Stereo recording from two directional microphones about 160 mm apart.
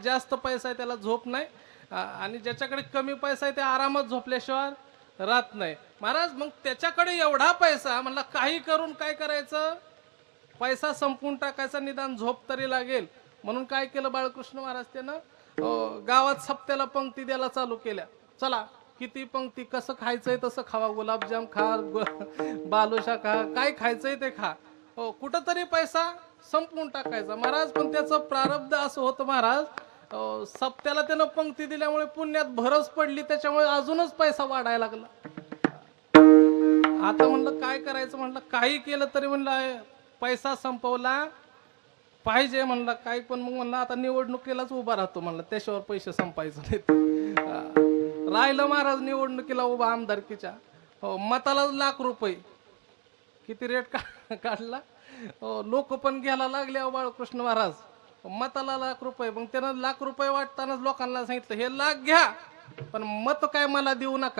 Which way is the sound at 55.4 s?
40° right (ahead or behind).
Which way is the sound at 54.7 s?
15° right (ahead or behind).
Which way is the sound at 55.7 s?
25° right (ahead or behind).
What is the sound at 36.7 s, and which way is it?
Music, 10° right (ahead or behind).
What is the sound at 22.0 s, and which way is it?
A woman's voice, 15° right (ahead or behind).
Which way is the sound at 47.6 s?
25° right (ahead or behind).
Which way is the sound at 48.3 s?
10° right (ahead or behind).